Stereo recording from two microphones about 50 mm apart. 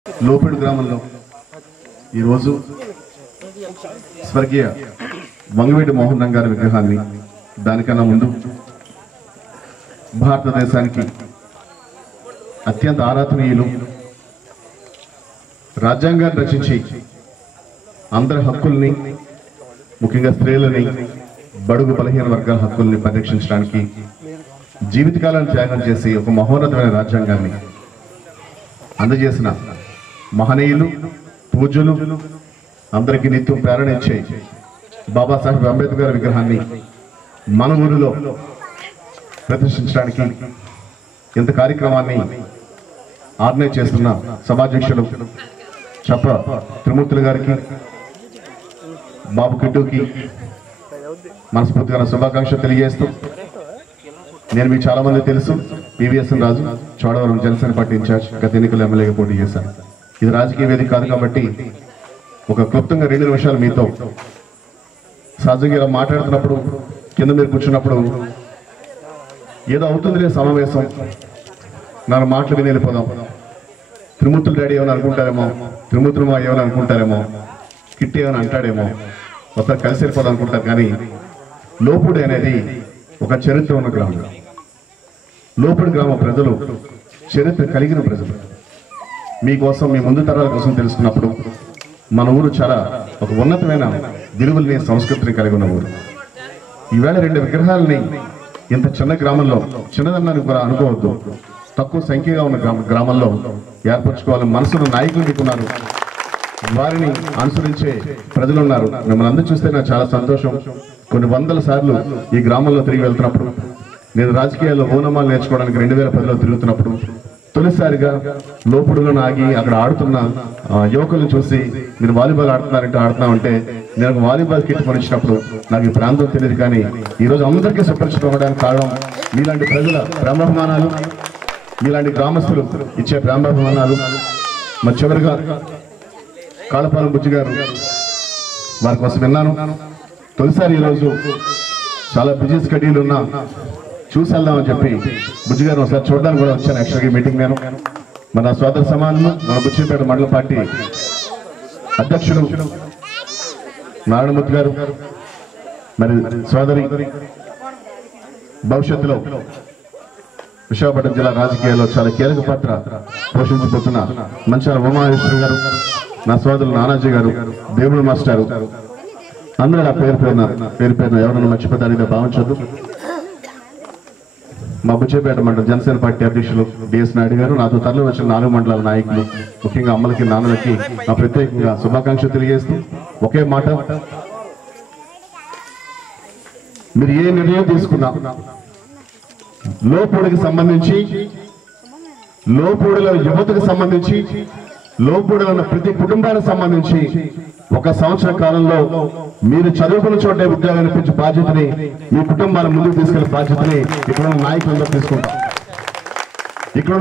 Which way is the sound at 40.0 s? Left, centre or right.
Centre.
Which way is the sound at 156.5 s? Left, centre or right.
Right.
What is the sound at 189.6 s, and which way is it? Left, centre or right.
A man's voice, centre.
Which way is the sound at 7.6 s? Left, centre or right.
Right.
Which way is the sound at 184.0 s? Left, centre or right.
Centre.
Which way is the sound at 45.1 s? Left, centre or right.
Centre.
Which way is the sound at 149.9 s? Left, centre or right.
Centre.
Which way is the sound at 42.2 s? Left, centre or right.
Centre.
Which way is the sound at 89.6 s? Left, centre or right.
Centre.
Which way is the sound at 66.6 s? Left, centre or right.
Centre.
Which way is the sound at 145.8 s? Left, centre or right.
Right.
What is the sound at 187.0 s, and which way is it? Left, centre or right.
A man's voice, right.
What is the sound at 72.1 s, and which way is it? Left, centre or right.
A man's voice, right.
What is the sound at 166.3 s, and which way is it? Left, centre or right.
A man's voice, right.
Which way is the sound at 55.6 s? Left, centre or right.
Centre.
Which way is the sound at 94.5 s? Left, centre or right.
Right.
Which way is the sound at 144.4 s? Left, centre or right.
Right.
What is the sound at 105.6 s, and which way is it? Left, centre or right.
A man's voice, centre.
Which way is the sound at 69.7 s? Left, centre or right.
Right.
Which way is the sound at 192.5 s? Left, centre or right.
Right.